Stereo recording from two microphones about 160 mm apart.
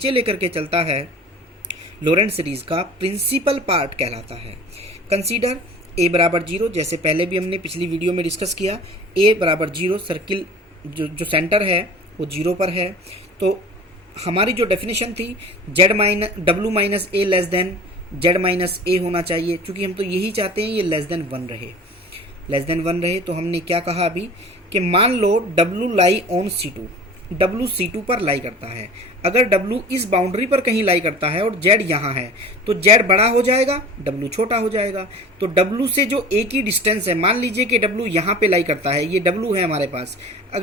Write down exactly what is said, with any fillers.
नीचे लेकर के चलता है लॉरेंट सीरीज का प्रिंसिपल पार्ट कहलाता है। कंसीडर ए बराबर जीरो, जैसे पहले भी हमने पिछली वीडियो में डिस्कस किया, ए बराबर जीरो, सर्किल जो जो सेंटर है वो जीरो पर है। तो हमारी जो डेफिनेशन थी जेड माइनस डब्ल्यू माइनस ए लेस देन जेड माइनस ए होना चाहिए, क्योंकि हम तो यही चाहते हैं ये लेस देन वन रहे, लेस देन वन रहे। तो हमने क्या कहा अभी कि मान लो W lie on C to, W C to पर लाई करता है। अगर डब्ल्यू इस बाउंड्री पर कहीं लाई करता है और जेड यहाँ है तो जेड बड़ा हो जाएगा, डब्ल्यू छोटा हो जाएगा। तो डब्ल्यू से जो ए की डिस्टेंस है, मान लीजिए कि डब्ल्यू यहाँ पे लाई करता है, ये डब्ल्यू है हमारे पास, अगर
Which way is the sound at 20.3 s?
35° right (ahead or behind).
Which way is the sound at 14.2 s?
40° right (ahead or behind).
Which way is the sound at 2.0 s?
35° right (ahead or behind).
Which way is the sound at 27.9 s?
40° right (ahead or behind).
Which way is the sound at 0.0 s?
35° right (ahead or behind).